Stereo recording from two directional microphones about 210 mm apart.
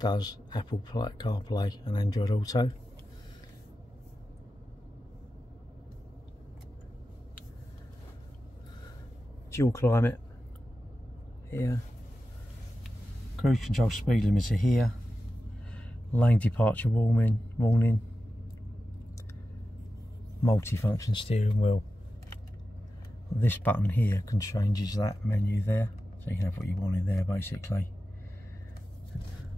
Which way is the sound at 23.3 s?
10° left (ahead or behind).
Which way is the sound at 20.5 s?
10° left (ahead or behind).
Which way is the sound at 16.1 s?
5° left (ahead or behind).